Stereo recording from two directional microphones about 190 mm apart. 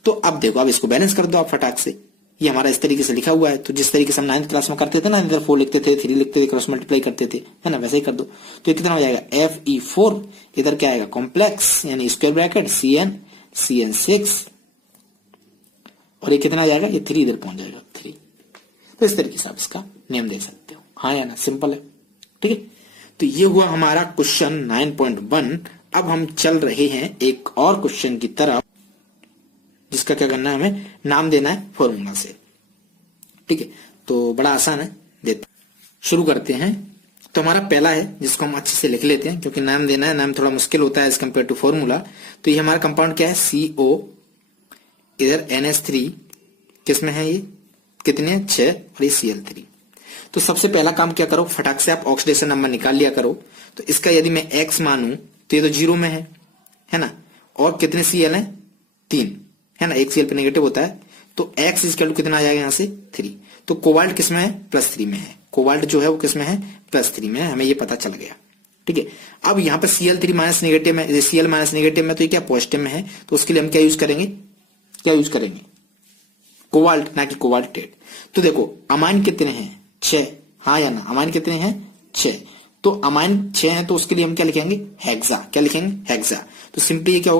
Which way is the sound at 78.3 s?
45° left (ahead or behind).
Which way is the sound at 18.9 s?
15° left (ahead or behind).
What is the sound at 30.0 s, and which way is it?
Speech, 35° left (ahead or behind).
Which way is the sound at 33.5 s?
35° left (ahead or behind).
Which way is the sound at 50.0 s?
40° left (ahead or behind).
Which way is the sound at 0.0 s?
40° left (ahead or behind).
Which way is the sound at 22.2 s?
30° left (ahead or behind).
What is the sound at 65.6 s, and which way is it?
Speech, 45° left (ahead or behind).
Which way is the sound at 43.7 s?
55° left (ahead or behind).